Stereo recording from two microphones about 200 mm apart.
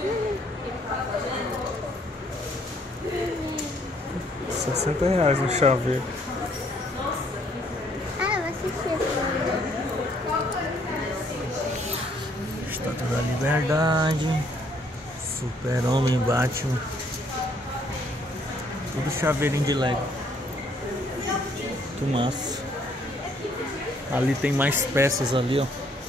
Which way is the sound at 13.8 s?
20° right (ahead or behind).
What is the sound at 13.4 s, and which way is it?
Speech, 10° right (ahead or behind).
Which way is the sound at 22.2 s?
25° right (ahead or behind).